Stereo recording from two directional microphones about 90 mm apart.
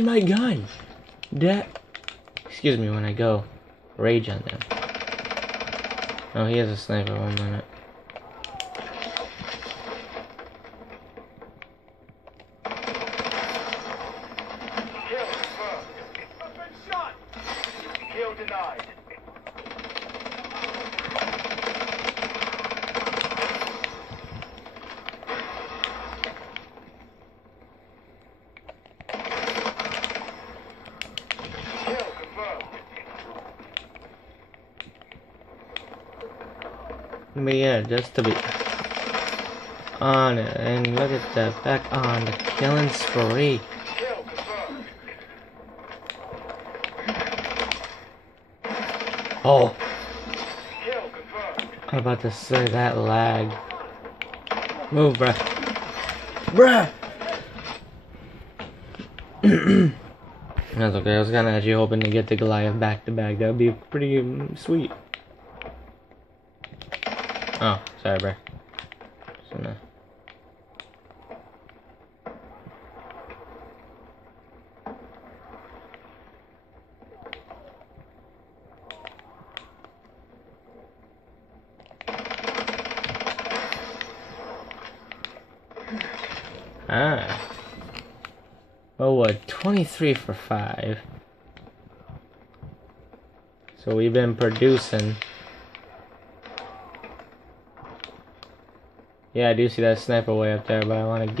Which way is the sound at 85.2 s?
35° left (ahead or behind).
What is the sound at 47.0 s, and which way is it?
Typewriter, 35° left (ahead or behind).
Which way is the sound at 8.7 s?
35° left (ahead or behind).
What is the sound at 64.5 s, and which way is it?
Speech, centre (ahead or behind).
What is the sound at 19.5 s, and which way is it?
Mechanisms, 35° left (ahead or behind).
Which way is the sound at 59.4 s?
Centre (ahead or behind).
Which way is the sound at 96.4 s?
25° left (ahead or behind).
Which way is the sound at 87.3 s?
35° left (ahead or behind).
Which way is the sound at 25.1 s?
35° left (ahead or behind).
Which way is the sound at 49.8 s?
35° left (ahead or behind).